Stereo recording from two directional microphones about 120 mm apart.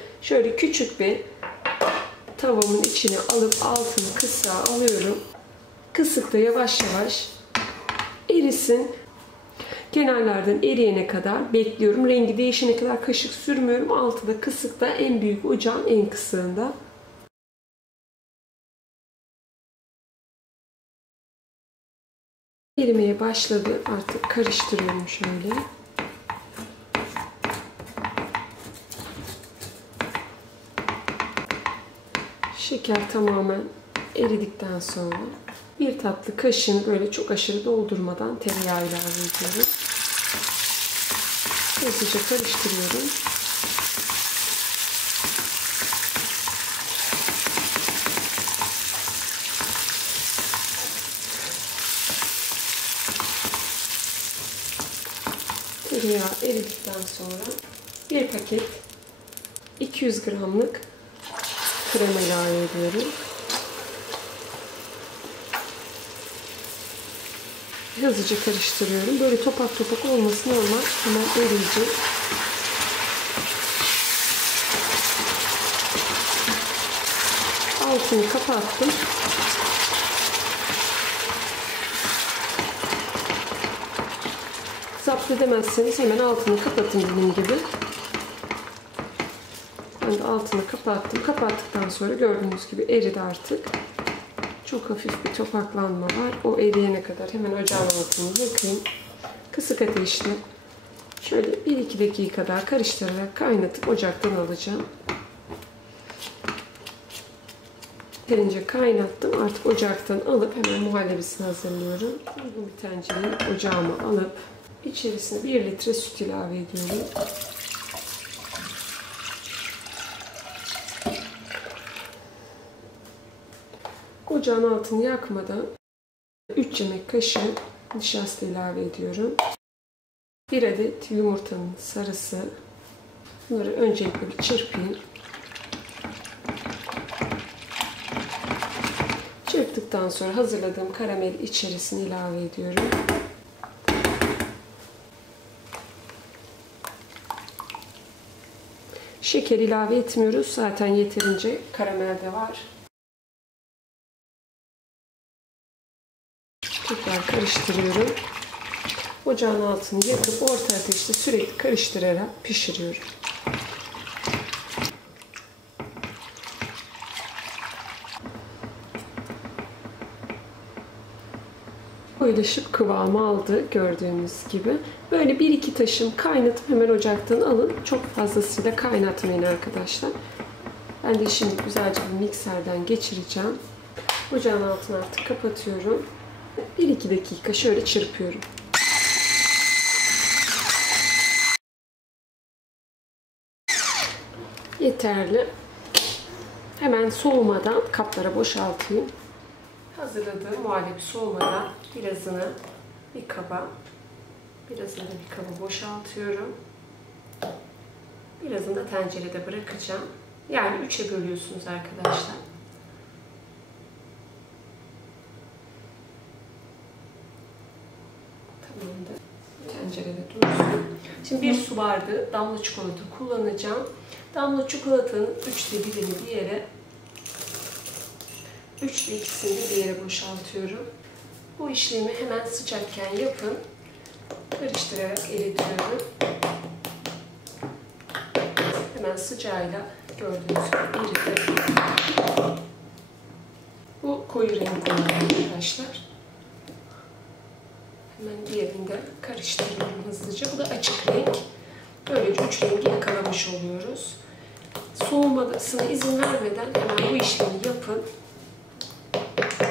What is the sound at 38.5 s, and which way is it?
Speech, centre (ahead or behind).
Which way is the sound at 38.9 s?
Centre (ahead or behind).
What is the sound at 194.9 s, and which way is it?
Speech, 40° left (ahead or behind).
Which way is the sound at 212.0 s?
5° left (ahead or behind).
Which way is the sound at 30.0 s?
Centre (ahead or behind).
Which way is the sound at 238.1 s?
Centre (ahead or behind).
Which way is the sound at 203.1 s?
15° right (ahead or behind).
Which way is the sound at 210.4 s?
15° right (ahead or behind).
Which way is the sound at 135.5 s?
Centre (ahead or behind).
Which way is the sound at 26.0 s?
5° right (ahead or behind).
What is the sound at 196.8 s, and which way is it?
Speech, 40° left (ahead or behind).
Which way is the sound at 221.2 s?
5° right (ahead or behind).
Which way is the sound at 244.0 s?
5° left (ahead or behind).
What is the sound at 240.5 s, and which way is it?
Speech, centre (ahead or behind).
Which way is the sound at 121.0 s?
Centre (ahead or behind).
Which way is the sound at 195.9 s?
5° right (ahead or behind).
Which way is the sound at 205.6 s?
10° right (ahead or behind).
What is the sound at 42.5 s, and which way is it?
Stir, centre (ahead or behind).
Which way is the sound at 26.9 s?
5° right (ahead or behind).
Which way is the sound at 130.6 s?
40° left (ahead or behind).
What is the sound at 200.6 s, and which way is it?
A woman's voice, 10° right (ahead or behind).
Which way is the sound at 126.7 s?
40° left (ahead or behind).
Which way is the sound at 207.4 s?
10° right (ahead or behind).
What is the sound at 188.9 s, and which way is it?
Ratchet, centre (ahead or behind).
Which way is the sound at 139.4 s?
40° left (ahead or behind).